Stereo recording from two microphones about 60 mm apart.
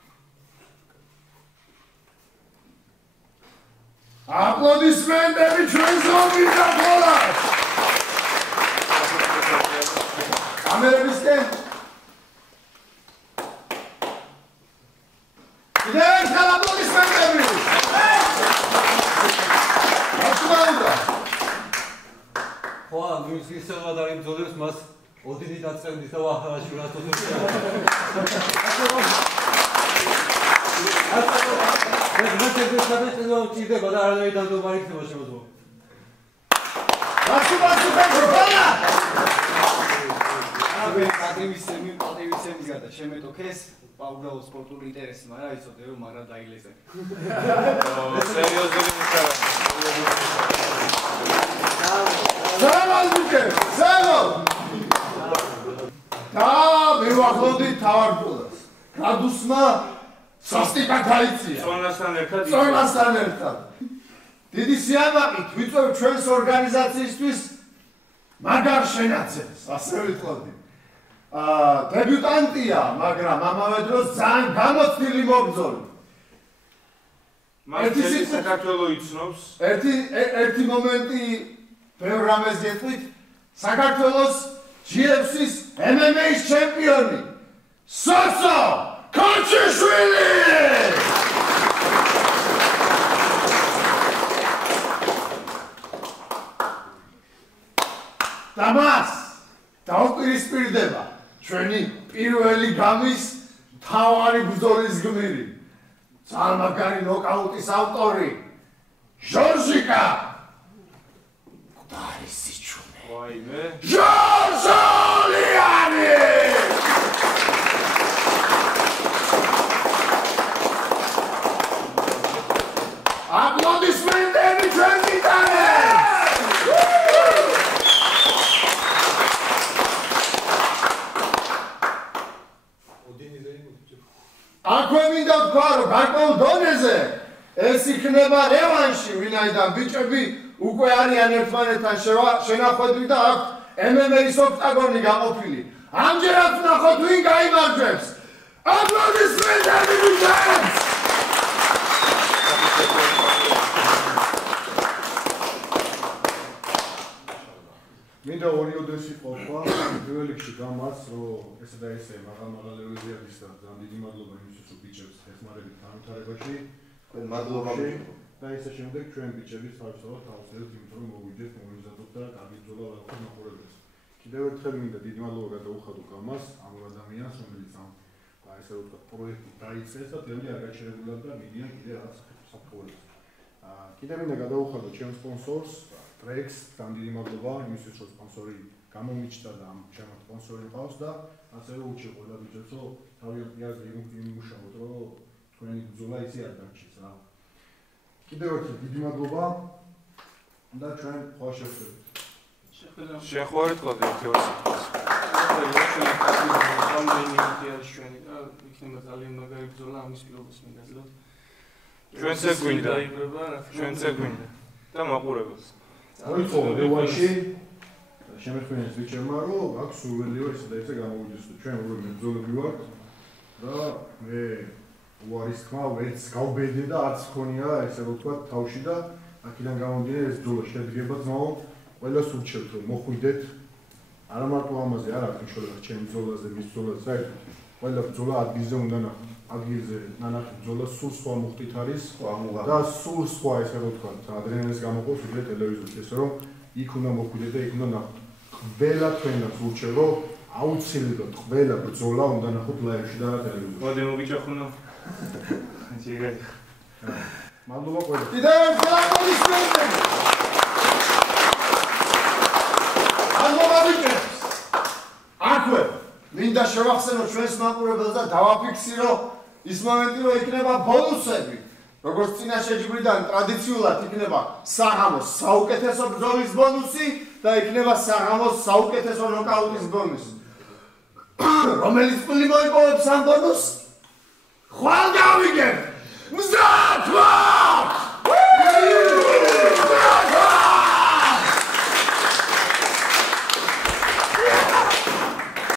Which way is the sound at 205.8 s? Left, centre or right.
Centre.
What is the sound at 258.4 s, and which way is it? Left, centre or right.
Applause, centre.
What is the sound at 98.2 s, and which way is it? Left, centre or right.
Clapping, right.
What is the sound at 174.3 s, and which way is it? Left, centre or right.
A man's voice, centre.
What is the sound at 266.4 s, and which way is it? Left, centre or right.
A man's voice, centre.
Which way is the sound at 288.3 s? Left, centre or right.
Centre.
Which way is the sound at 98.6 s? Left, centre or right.
Centre.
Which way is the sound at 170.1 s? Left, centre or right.
Right.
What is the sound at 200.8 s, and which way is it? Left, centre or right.
Speech, centre.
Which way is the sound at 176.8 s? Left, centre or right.
Centre.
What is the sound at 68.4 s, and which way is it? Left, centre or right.
A man's voice, centre.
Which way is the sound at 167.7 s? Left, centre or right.
Centre.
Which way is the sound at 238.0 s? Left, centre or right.
Centre.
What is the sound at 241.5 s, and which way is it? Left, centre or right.
A man's voice, right.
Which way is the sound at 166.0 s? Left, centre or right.
Right.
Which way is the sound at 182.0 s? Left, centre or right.
Centre.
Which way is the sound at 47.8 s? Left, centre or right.
Centre.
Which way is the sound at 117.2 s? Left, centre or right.
Centre.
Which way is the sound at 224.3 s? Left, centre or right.
Centre.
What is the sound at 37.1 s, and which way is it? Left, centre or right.
A man's voice, centre.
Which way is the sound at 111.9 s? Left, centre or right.
Centre.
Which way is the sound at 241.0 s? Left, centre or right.
Centre.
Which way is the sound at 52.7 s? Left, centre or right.
Centre.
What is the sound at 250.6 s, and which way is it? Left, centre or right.
Speech, right.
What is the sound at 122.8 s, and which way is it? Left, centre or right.
Clapping, centre.